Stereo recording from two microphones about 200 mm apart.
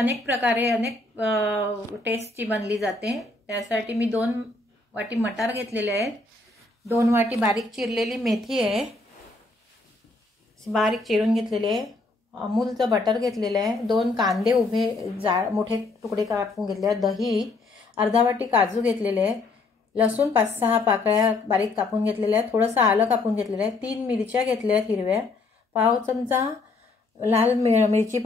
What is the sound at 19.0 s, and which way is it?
A woman's voice, 5° right (ahead or behind).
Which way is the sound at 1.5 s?
10° right (ahead or behind).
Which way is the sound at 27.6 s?
35° right (ahead or behind).